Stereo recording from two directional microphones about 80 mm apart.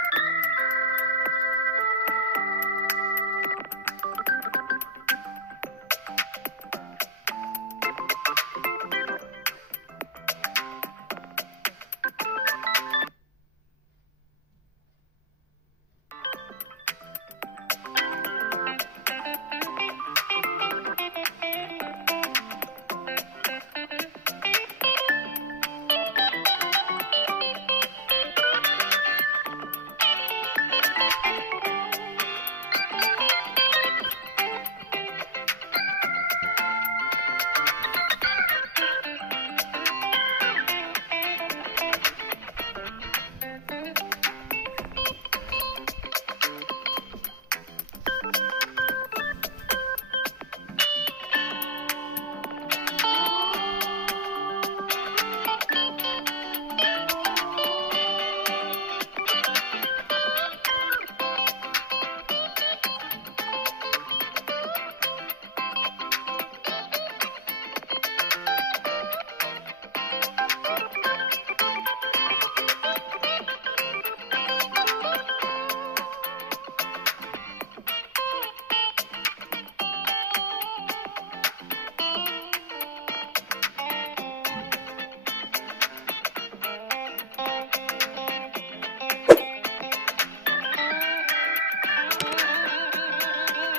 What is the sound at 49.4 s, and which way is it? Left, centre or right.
Music, left.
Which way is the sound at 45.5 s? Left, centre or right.
Left.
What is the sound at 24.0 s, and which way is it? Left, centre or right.
Music, left.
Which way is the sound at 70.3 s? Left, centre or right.
Left.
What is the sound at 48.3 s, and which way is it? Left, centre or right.
Music, centre.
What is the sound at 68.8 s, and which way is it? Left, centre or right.
Music, left.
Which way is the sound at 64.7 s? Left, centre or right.
Left.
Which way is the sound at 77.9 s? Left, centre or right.
Left.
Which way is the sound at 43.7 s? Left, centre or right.
Left.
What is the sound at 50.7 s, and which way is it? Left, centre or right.
Music, centre.